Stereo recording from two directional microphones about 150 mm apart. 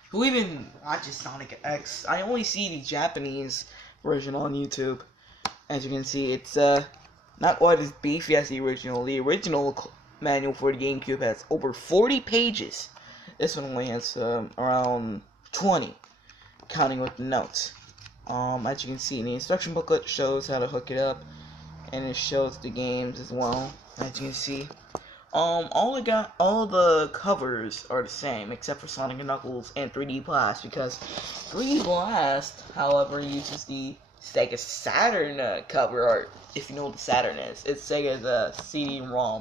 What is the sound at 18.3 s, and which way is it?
Speech, 25° left (ahead or behind).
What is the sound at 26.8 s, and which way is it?
Speech, 45° left (ahead or behind).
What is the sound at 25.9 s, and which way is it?
Speech, 30° left (ahead or behind).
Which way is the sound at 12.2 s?
40° left (ahead or behind).